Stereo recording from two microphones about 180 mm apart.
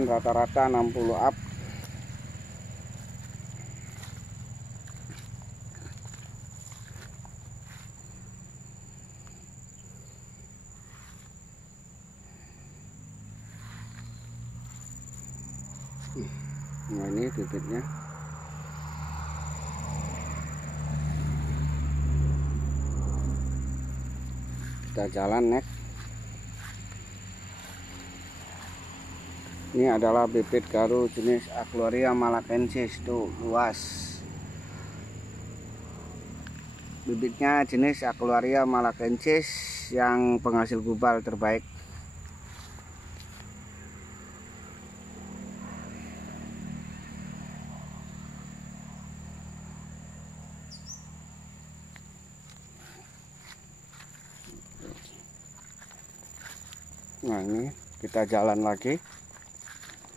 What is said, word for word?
rata-rata enam puluh up. Nah, ini titiknya. Kita jalan next. Ini adalah bibit garu jenis Agloria malakensis, tuh luas. Bibitnya jenis Agloria malakensis yang penghasil gubal terbaik. Nah, ini kita jalan lagi.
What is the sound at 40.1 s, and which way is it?
Speech, 5° left (ahead or behind).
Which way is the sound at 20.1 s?
50° left (ahead or behind).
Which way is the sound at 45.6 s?
55° right (ahead or behind).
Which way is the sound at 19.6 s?
45° left (ahead or behind).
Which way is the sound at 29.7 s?
5° left (ahead or behind).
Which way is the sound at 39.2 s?
20° left (ahead or behind).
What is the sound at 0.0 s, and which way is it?
Speech, 10° left (ahead or behind).